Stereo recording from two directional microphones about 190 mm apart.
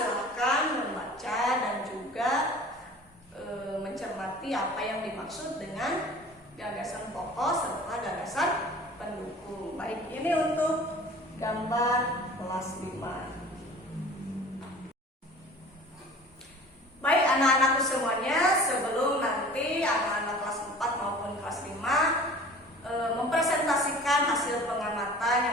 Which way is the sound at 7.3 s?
Centre (ahead or behind).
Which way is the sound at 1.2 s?
Centre (ahead or behind).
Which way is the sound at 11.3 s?
15° left (ahead or behind).